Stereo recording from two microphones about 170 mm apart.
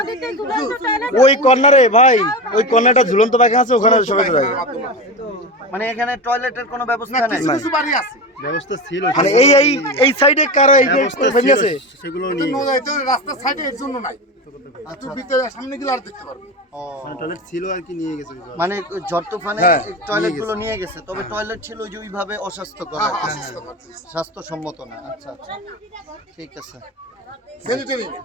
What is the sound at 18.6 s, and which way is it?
Speech, 10° right (ahead or behind).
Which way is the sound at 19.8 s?
10° right (ahead or behind).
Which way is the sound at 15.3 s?
20° left (ahead or behind).